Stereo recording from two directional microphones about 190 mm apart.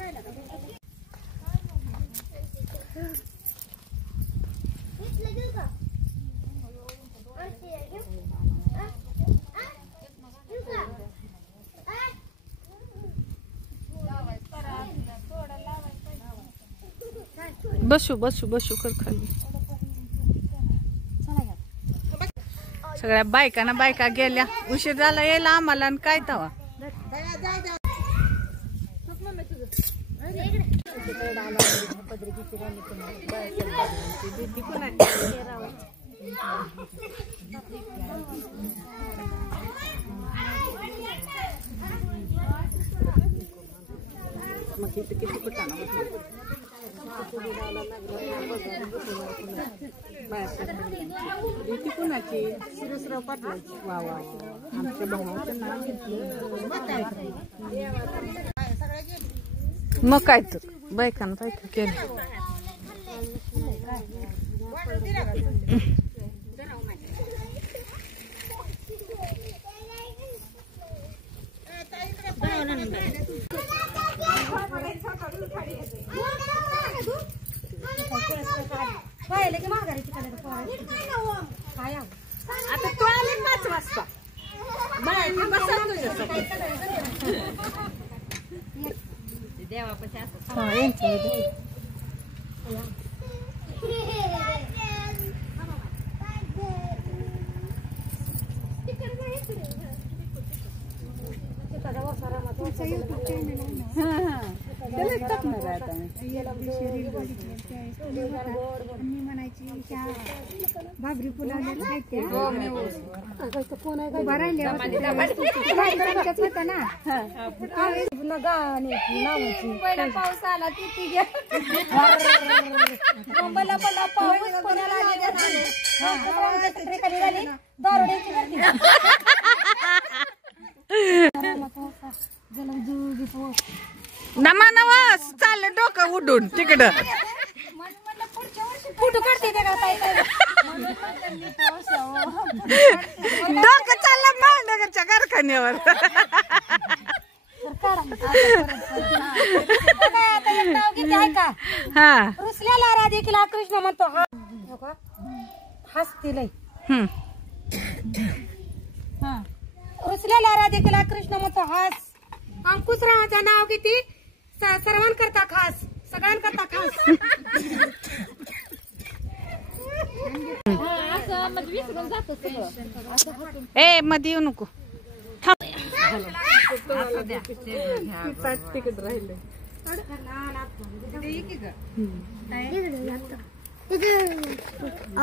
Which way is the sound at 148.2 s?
10° left (ahead or behind).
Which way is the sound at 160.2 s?
10° left (ahead or behind).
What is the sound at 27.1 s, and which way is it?
A child's voice, 55° right (ahead or behind).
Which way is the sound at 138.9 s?
10° left (ahead or behind).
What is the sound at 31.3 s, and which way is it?
Speech, 5° left (ahead or behind).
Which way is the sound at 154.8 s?
10° left (ahead or behind).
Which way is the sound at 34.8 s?
10° right (ahead or behind).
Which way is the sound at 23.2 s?
5° right (ahead or behind).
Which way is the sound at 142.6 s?
10° left (ahead or behind).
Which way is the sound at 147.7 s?
25° left (ahead or behind).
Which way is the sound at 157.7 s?
70° left (ahead or behind).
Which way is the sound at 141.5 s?
65° left (ahead or behind).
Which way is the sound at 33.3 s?
5° left (ahead or behind).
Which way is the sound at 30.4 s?
65° left (ahead or behind).